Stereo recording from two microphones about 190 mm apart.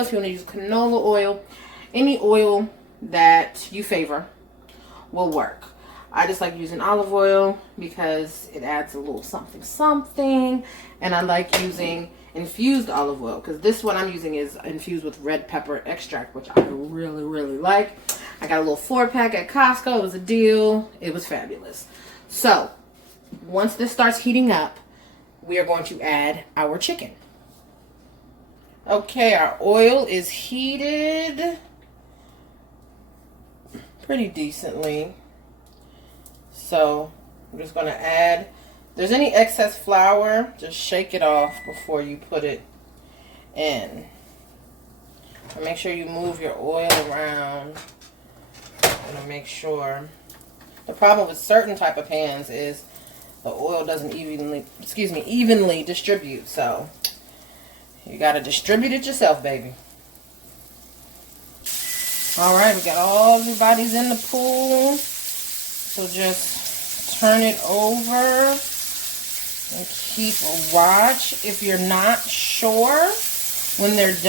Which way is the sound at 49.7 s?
45° right (ahead or behind).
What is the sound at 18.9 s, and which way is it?
A woman's voice, 5° right (ahead or behind).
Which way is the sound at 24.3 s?
25° right (ahead or behind).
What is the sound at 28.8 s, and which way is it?
Speech, 40° right (ahead or behind).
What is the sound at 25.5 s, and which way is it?
Speech, 45° right (ahead or behind).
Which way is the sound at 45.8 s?
45° right (ahead or behind).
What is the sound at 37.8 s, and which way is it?
Speech, 40° right (ahead or behind).